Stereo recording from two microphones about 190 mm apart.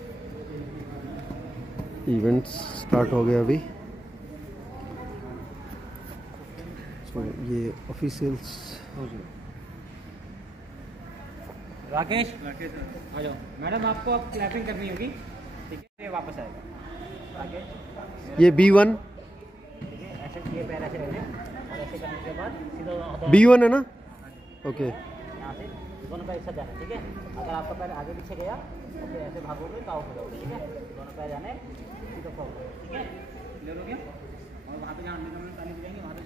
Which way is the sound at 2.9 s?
5° left (ahead or behind).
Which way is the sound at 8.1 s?
Centre (ahead or behind).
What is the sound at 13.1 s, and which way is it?
Speech, 65° right (ahead or behind).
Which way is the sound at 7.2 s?
10° right (ahead or behind).